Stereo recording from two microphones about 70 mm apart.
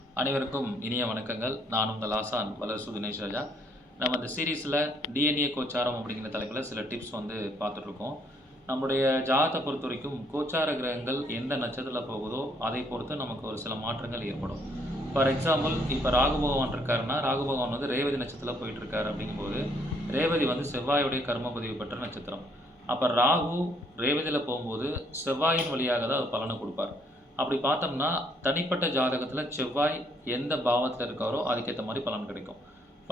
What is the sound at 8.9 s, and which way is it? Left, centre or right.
A man's voice, right.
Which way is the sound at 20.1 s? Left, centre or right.
Right.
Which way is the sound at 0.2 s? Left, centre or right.
Right.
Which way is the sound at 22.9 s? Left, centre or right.
Right.